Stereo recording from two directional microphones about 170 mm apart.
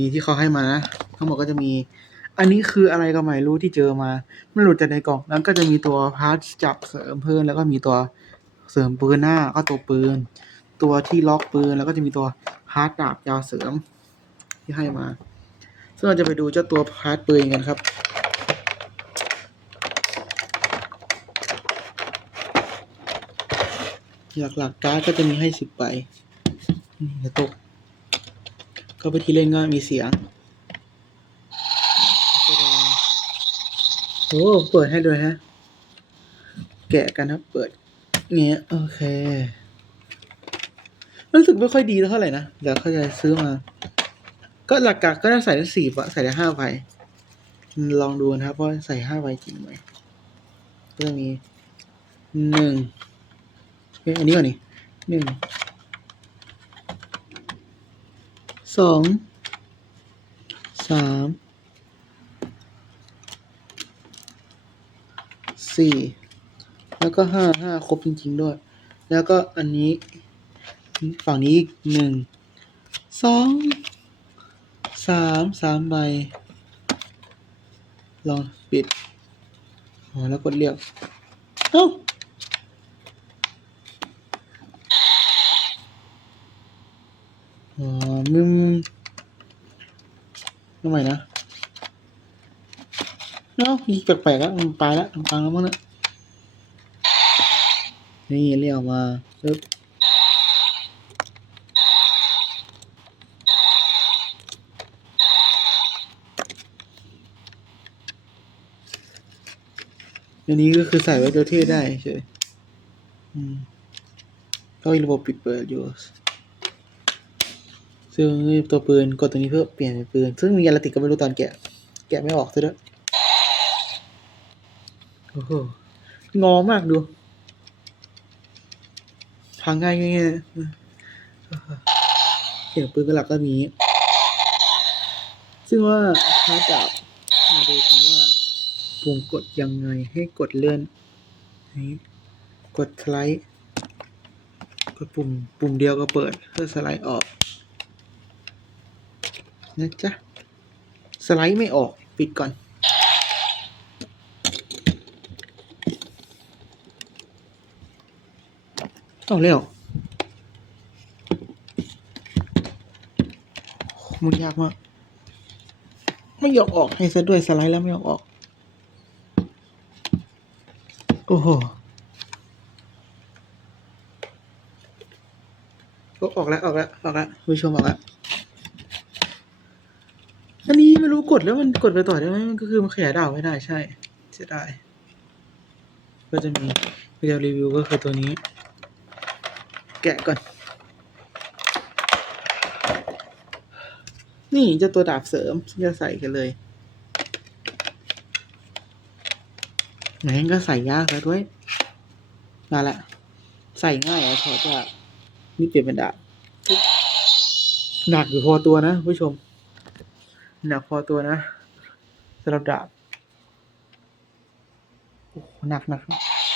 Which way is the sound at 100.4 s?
25° left (ahead or behind).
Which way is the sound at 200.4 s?
35° left (ahead or behind).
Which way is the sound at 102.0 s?
25° left (ahead or behind).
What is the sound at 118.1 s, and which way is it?
Speech, 30° left (ahead or behind).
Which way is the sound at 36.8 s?
25° left (ahead or behind).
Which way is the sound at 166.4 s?
45° left (ahead or behind).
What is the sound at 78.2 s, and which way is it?
Speech, 30° left (ahead or behind).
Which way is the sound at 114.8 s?
25° left (ahead or behind).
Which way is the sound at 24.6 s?
30° left (ahead or behind).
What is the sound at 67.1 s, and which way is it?
Speech, 30° left (ahead or behind).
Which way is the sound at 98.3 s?
30° left (ahead or behind).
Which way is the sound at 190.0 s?
25° left (ahead or behind).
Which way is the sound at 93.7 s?
30° left (ahead or behind).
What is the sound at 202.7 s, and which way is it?
Speech, 30° left (ahead or behind).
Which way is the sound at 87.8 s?
35° left (ahead or behind).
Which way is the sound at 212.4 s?
5° right (ahead or behind).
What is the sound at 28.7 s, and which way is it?
Speech, 30° left (ahead or behind).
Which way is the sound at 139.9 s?
25° left (ahead or behind).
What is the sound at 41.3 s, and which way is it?
Speech, 25° left (ahead or behind).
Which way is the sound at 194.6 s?
25° left (ahead or behind).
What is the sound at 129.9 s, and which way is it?
Speech, 25° left (ahead or behind).